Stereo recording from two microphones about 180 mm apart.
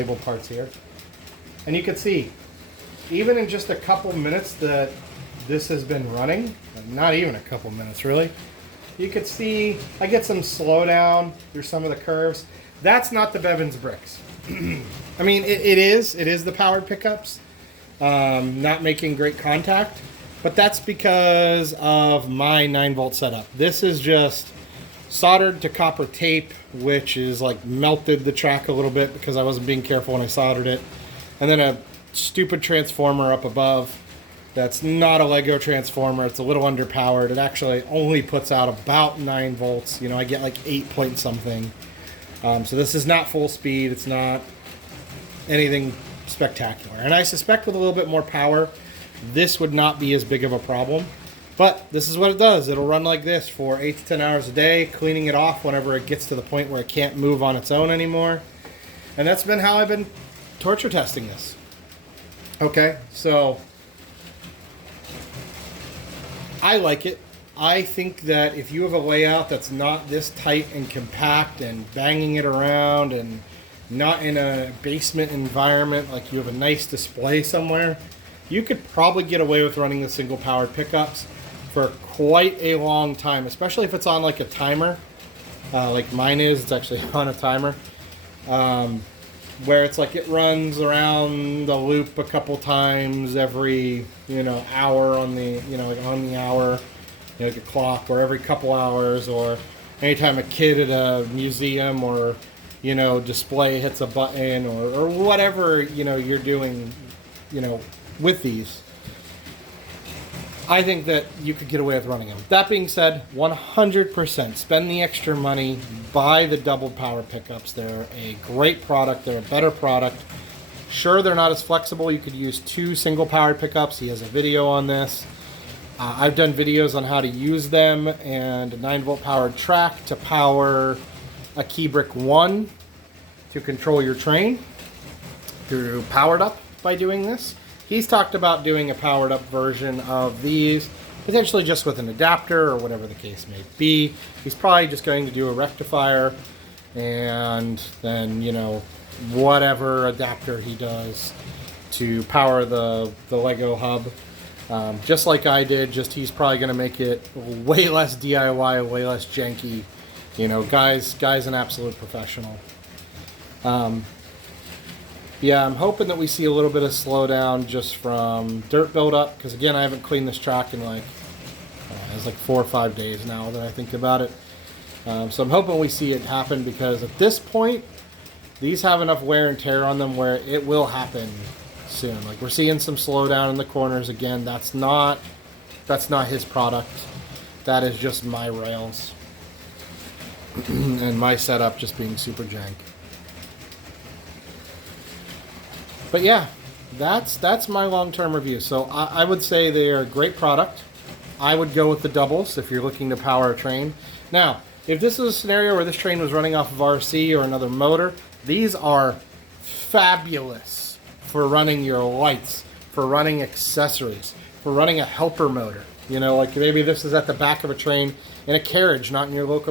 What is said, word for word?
parts here, and you can see even in just a couple minutes that this has been running, not even a couple minutes really, you could see I get some slowdown through some of the curves. That's not the Bevins bricks. I mean it, it is it is the powered pickups um, not making great contact, but that's because of my nine volt setup. This is just soldered to copper tape, which is like melted the track a little bit because I wasn't being careful when I soldered it. And then a stupid transformer up above that's not a Lego transformer. It's a little underpowered. It actually only puts out about nine volts. You know, I get like eight point something. Um, so this is not full speed. It's not anything spectacular. And I suspect with a little bit more power, this would not be as big of a problem. But this is what it does. It'll run like this for eight to ten hours a day, cleaning it off whenever it gets to the point where it can't move on its own anymore. And that's been how I've been torture testing this. Okay, so I like it. I think that if you have a layout that's not this tight and compact and banging it around and not in a basement environment, like you have a nice display somewhere, you could probably get away with running the single powered pickups for quite a long time, especially if it's on like a timer, uh, like mine is. It's actually on a timer, um, where it's like it runs around the loop a couple times every, you know, hour on the, you know, like on the hour, you know, like a clock, or every couple hours, or anytime a kid at a museum or, you know, display hits a button, or, or whatever, you know, you're doing, you know, with these. I think that you could get away with running them. That being said, one hundred percent spend the extra money, buy the double power pickups. They're a great product. They're a better product. Sure, they're not as flexible. You could use two single powered pickups. He has a video on this. Uh, I've done videos on how to use them, and a nine volt powered track to power a Keybrick one to control your train through Powered Up by doing this. He's talked about doing a powered up version of these, potentially just with an adapter or whatever the case may be. He's probably just going to do a rectifier and then, you know, whatever adapter he does to power the, the Lego hub. Um, just like I did, just he's probably going to make it way less D I Y, way less janky. You know, guys, guy's an absolute professional. Um, Yeah, I'm hoping that we see a little bit of slowdown just from dirt buildup, because again, I haven't cleaned this track in like, uh, it's like four or five days now that I think about it. Um, so I'm hoping we see it happen, because at this point, these have enough wear and tear on them where it will happen soon. Like, we're seeing some slowdown in the corners again. That's not, that's not his product. That is just my rails and my setup just being super jank. But yeah, that's that's my long-term review. So I, I would say they are a great product. I would go with the doubles if you're looking to power a train. Now, if this is a scenario where this train was running off of R C or another motor, these are fabulous for running your lights, for running accessories, for running a helper motor. You know, like maybe this is at the back of a train in a carriage, not in your locomotive.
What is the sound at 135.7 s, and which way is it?
Speech, 20° right (ahead or behind).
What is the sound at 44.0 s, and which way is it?
Speech, 60° right (ahead or behind).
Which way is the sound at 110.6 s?
30° right (ahead or behind).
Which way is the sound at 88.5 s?
45° right (ahead or behind).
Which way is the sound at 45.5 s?
55° right (ahead or behind).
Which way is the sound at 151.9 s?
20° right (ahead or behind).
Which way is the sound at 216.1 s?
30° right (ahead or behind).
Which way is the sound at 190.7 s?
30° right (ahead or behind).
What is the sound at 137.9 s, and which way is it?
Speech, 20° right (ahead or behind).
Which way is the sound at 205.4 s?
20° right (ahead or behind).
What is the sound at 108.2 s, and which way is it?
Speech, 35° right (ahead or behind).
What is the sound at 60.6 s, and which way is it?
Speech, 35° right (ahead or behind).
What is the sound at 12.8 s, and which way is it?
Speech, 70° right (ahead or behind).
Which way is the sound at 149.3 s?
20° right (ahead or behind).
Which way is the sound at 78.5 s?
45° right (ahead or behind).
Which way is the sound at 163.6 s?
30° right (ahead or behind).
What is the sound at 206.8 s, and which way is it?
Speech, 35° right (ahead or behind).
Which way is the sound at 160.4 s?
35° right (ahead or behind).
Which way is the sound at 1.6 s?
55° right (ahead or behind).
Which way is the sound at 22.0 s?
50° right (ahead or behind).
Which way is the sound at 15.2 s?
60° right (ahead or behind).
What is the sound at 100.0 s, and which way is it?
Speech, 45° right (ahead or behind).